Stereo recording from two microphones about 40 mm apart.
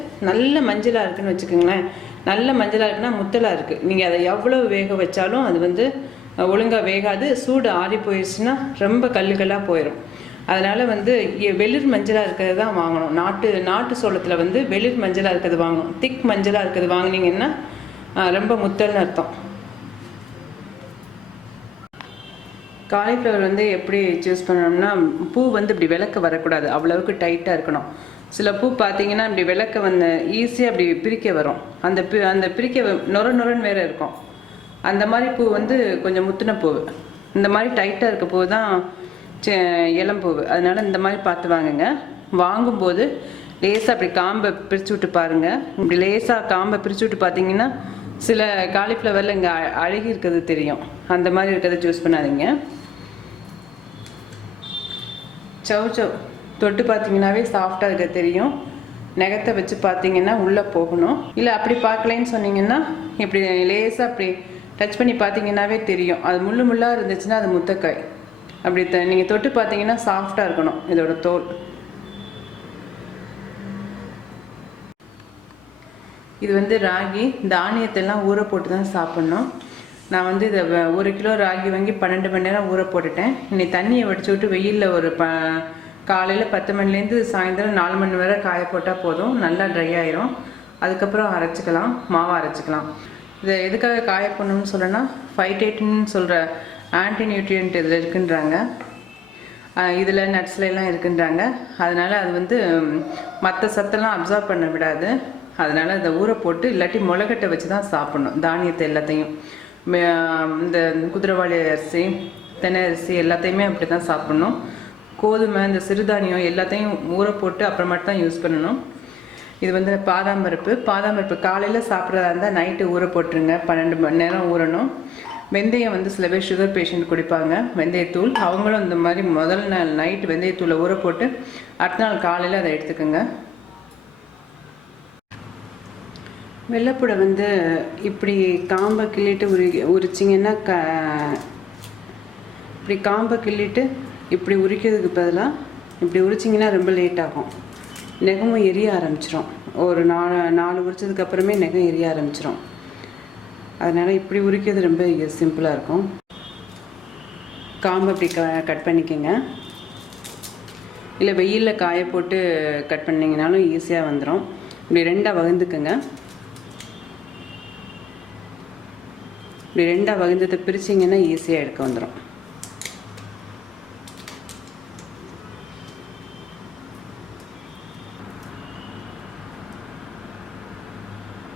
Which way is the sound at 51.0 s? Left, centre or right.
Left.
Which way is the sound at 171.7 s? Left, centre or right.
Centre.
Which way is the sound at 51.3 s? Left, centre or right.
Left.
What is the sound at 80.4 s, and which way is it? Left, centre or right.
A woman's voice, left.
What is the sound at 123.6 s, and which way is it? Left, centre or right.
A man's voice, left.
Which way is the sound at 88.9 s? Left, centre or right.
Centre.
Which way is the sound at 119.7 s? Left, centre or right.
Left.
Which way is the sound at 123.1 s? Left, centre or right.
Left.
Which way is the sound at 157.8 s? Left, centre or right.
Centre.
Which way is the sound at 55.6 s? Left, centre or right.
Left.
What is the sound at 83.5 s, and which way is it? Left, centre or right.
A woman's voice, centre.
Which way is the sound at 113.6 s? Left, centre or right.
Centre.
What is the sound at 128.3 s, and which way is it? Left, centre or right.
Speech, centre.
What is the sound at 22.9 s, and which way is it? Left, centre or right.
Speech, left.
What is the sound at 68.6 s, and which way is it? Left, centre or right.
A woman's voice, left.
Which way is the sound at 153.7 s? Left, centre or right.
Left.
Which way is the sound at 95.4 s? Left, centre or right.
Left.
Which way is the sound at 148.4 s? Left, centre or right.
Centre.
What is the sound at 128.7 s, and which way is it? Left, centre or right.
Speech, left.